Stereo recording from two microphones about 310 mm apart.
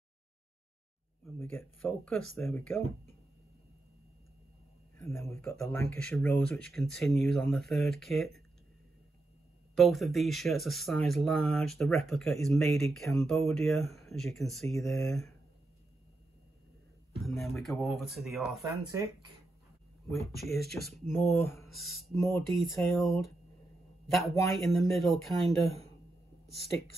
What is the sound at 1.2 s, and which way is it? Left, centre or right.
Speech, centre.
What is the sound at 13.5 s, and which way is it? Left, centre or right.
Speech, centre.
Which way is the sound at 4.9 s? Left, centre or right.
Centre.